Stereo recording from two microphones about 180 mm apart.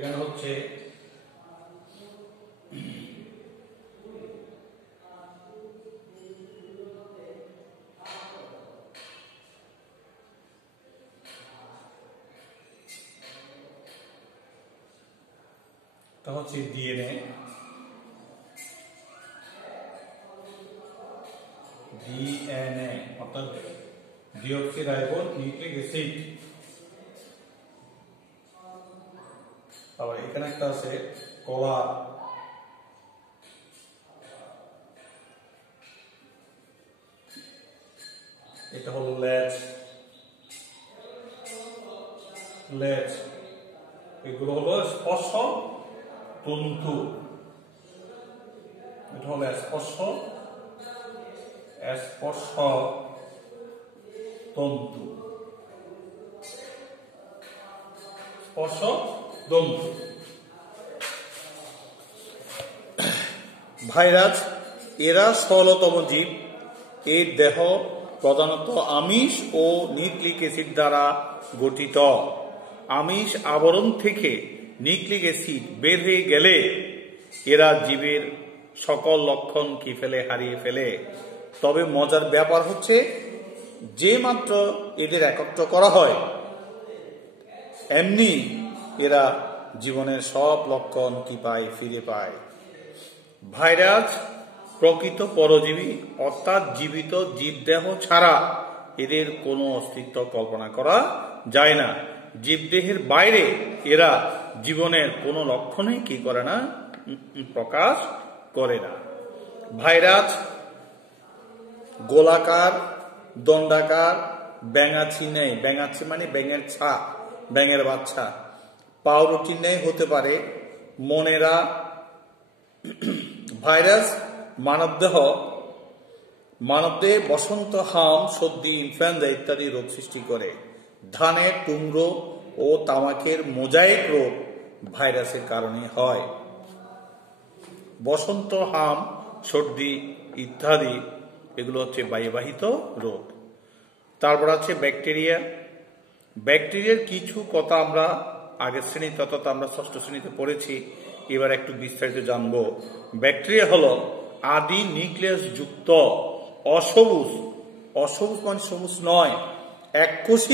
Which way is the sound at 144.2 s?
10° left (ahead or behind).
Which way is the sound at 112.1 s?
20° left (ahead or behind).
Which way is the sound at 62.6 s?
30° left (ahead or behind).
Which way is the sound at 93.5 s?
10° left (ahead or behind).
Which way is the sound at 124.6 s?
20° left (ahead or behind).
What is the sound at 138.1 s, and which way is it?
A man's voice, 15° left (ahead or behind).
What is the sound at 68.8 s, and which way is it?
A man's voice, 25° left (ahead or behind).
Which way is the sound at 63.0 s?
20° left (ahead or behind).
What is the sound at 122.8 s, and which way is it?
Throat clearing, 20° left (ahead or behind).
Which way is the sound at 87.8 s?
20° left (ahead or behind).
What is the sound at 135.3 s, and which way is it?
A man's voice, 20° left (ahead or behind).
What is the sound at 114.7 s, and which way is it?
A man's voice, 20° left (ahead or behind).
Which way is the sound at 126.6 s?
20° left (ahead or behind).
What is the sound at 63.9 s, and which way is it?
A man's voice, 20° left (ahead or behind).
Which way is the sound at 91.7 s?
20° left (ahead or behind).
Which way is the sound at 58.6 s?
10° left (ahead or behind).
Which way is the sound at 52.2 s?
15° left (ahead or behind).